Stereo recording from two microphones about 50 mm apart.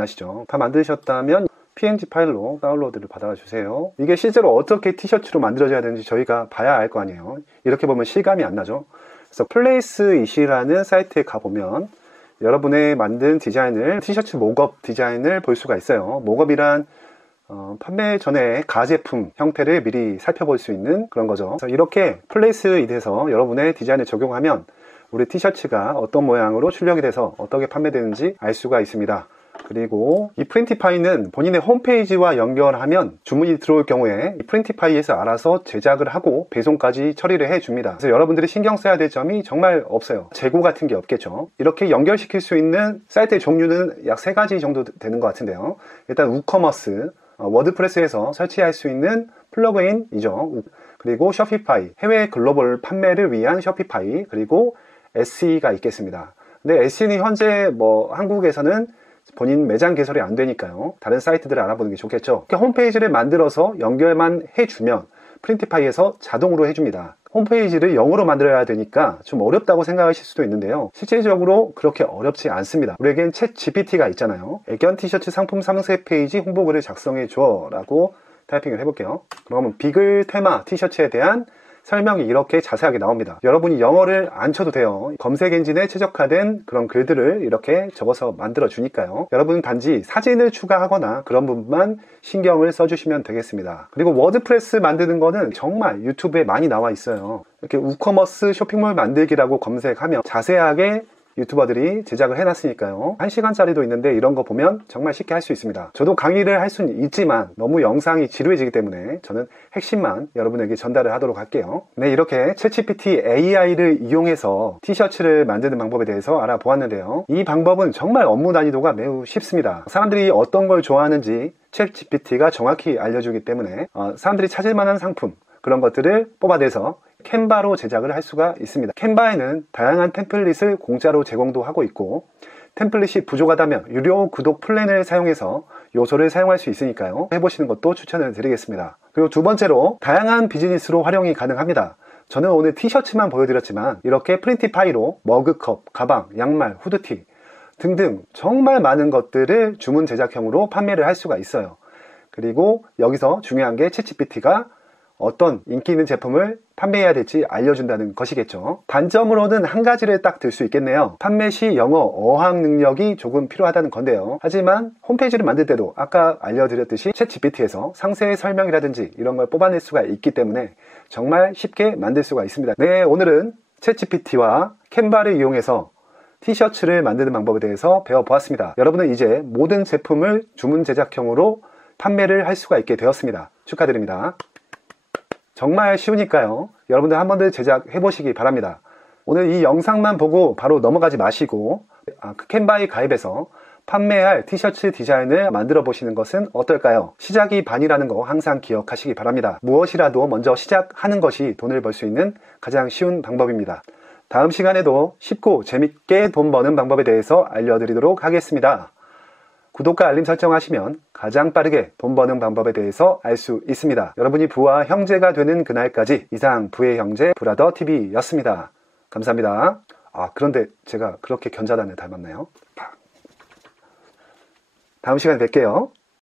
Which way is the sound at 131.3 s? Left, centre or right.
Left.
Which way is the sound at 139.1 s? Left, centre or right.
Left.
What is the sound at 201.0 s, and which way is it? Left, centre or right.
Speech, centre.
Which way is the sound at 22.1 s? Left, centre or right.
Centre.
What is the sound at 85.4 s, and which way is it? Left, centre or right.
Speech, left.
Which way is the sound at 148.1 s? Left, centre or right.
Centre.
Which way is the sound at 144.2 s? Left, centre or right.
Left.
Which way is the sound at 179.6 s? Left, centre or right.
Left.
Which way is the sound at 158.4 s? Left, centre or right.
Left.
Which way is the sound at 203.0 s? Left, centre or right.
Centre.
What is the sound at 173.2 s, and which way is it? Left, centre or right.
Speech, centre.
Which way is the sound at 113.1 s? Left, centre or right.
Left.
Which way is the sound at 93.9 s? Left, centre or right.
Left.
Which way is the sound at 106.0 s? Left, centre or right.
Left.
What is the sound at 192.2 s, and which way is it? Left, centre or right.
Speech, left.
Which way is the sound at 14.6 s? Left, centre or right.
Left.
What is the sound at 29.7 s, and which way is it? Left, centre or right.
Speech, centre.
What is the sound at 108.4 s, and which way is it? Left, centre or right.
Speech, centre.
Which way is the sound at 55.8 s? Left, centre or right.
Centre.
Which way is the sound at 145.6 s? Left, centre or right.
Left.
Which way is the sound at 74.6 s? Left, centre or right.
Centre.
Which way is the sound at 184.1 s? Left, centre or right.
Centre.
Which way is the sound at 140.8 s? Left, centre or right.
Centre.